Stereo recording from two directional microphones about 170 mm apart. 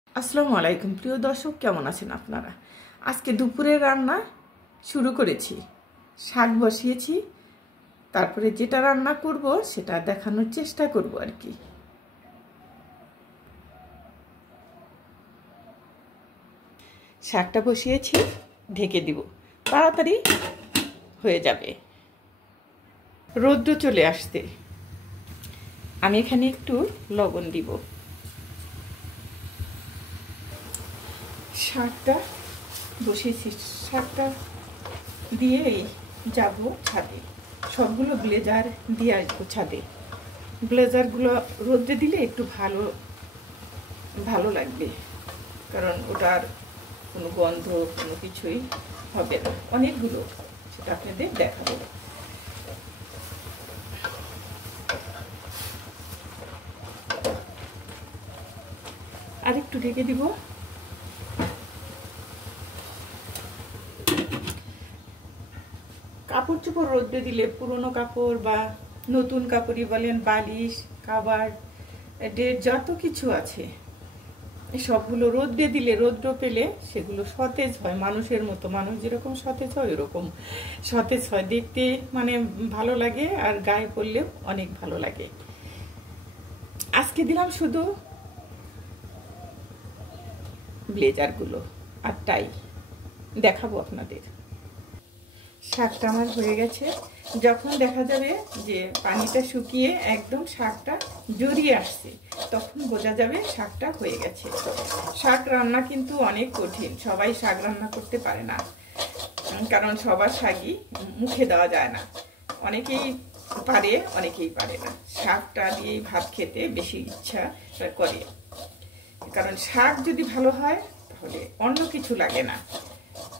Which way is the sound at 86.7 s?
40° right (ahead or behind).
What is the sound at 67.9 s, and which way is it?
Speech, 40° right (ahead or behind).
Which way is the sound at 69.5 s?
55° right (ahead or behind).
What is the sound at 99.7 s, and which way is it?
Speech, 80° right.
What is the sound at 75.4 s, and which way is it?
Speech, 40° right (ahead or behind).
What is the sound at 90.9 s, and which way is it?
A woman's voice, 30° right (ahead or behind).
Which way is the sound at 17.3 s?
20° left (ahead or behind).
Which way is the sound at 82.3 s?
40° right (ahead or behind).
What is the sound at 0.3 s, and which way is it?
A woman's voice, 15° left (ahead or behind).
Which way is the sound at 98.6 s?
75° right (ahead or behind).